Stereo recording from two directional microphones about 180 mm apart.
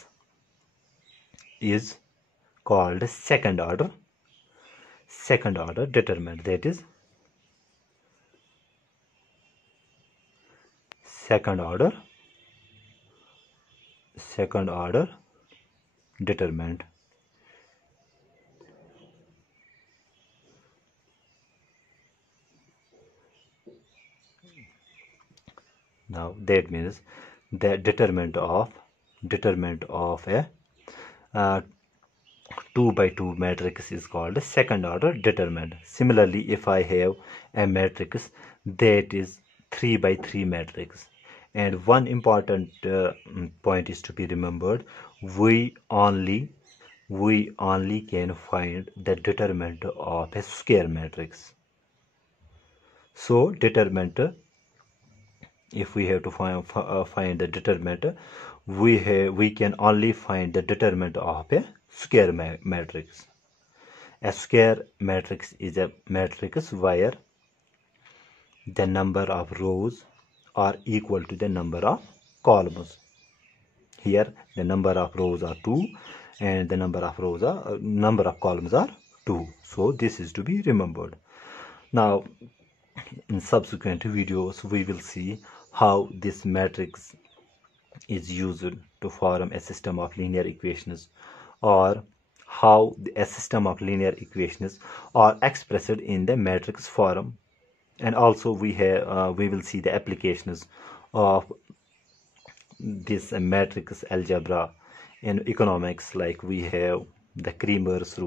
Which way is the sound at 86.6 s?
20° left (ahead or behind).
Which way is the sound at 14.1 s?
10° left (ahead or behind).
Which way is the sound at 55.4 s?
20° left (ahead or behind).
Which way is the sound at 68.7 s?
20° left (ahead or behind).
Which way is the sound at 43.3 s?
15° left (ahead or behind).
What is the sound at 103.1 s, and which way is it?
Speech, 10° left (ahead or behind).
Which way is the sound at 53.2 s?
15° left (ahead or behind).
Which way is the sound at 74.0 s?
15° left (ahead or behind).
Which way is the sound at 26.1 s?
20° left (ahead or behind).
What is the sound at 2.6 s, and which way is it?
Speech, 15° left (ahead or behind).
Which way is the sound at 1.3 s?
15° left (ahead or behind).